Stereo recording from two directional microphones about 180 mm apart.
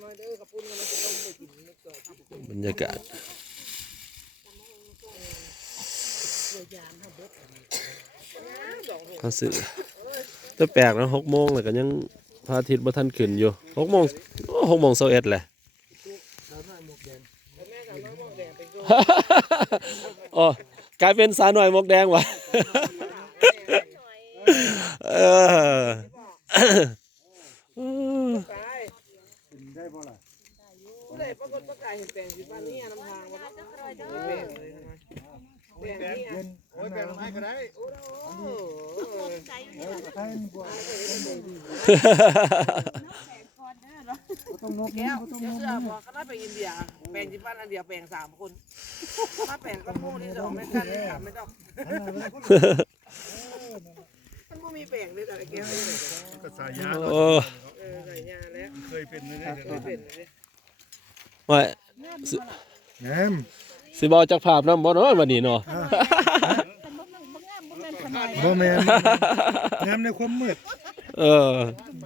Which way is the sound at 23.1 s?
70° right (ahead or behind).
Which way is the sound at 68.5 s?
90° right.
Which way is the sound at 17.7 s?
70° right (ahead or behind).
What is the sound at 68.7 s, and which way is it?
Speech, 10° right (ahead or behind).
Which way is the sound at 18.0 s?
70° right (ahead or behind).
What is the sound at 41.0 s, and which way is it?
Speech, 15° right (ahead or behind).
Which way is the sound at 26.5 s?
10° right (ahead or behind).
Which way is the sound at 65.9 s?
20° right (ahead or behind).